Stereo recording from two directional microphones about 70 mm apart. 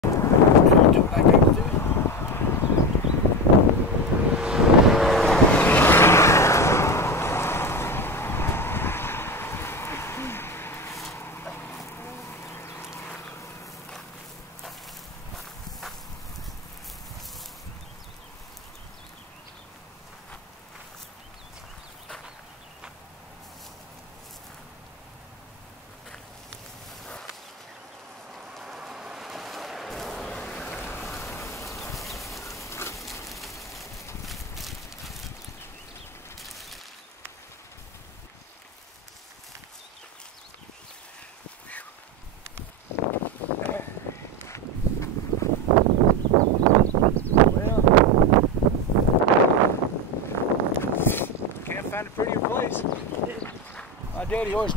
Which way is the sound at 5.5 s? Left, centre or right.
Left.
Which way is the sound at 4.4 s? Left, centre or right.
Centre.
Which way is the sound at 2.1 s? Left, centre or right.
Left.